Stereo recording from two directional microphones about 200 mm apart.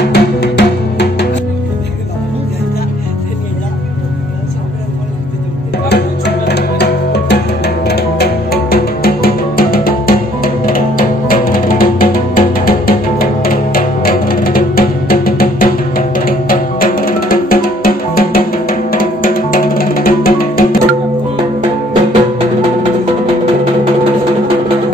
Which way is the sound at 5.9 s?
55° left (ahead or behind).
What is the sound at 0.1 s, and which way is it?
Music, 55° left (ahead or behind).